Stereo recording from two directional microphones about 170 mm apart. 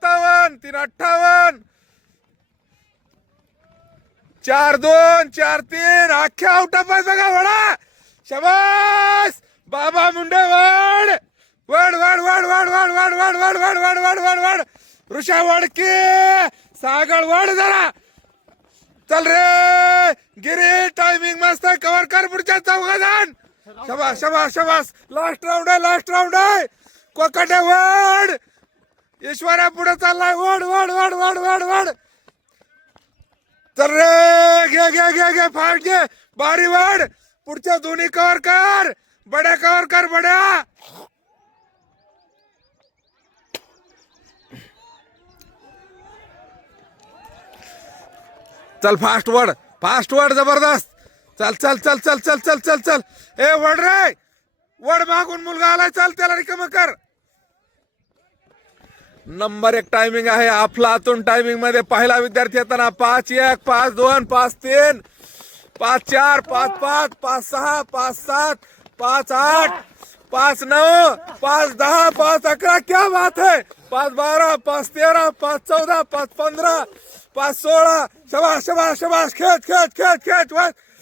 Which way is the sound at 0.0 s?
5° right (ahead or behind).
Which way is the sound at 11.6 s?
20° right (ahead or behind).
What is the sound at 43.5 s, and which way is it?
Chop, 10° left (ahead or behind).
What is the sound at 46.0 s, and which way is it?
Run, 75° left (ahead or behind).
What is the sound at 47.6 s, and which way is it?
Run, 10° right (ahead or behind).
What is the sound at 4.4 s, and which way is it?
Speech, 5° right (ahead or behind).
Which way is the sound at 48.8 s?
20° right (ahead or behind).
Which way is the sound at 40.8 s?
5° right (ahead or behind).